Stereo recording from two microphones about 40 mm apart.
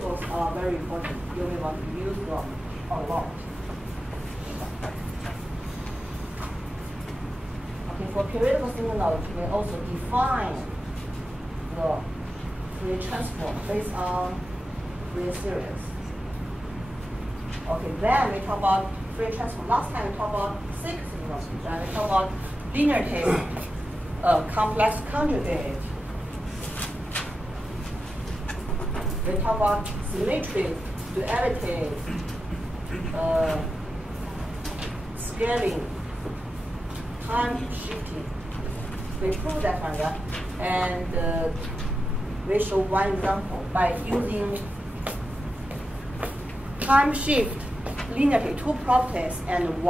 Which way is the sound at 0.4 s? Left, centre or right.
Centre.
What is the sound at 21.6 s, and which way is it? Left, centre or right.
A woman's voice, right.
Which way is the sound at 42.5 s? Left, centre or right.
Right.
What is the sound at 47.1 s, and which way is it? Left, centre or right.
A woman's voice, right.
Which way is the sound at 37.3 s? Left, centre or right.
Right.